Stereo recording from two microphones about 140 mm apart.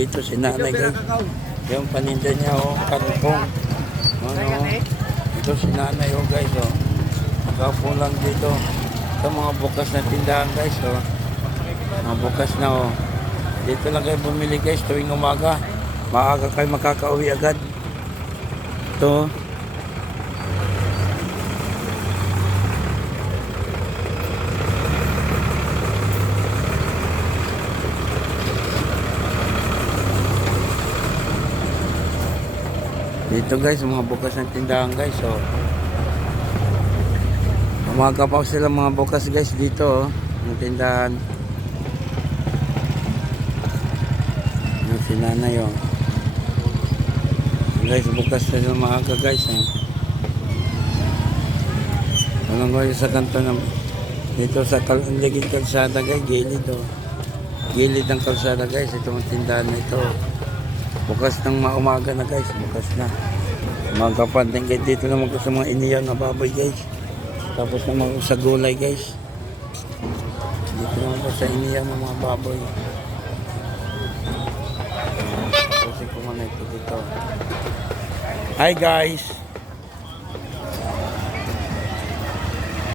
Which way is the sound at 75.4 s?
5° left (ahead or behind).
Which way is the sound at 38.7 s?
45° right (ahead or behind).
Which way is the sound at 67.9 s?
65° right (ahead or behind).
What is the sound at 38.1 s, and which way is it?
Speech, 35° right (ahead or behind).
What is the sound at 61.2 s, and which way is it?
Speech, 20° right (ahead or behind).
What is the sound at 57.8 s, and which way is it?
Speech, 35° right (ahead or behind).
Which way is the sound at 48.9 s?
45° right (ahead or behind).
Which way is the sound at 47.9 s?
25° right (ahead or behind).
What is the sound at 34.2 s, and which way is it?
Speech, 10° right (ahead or behind).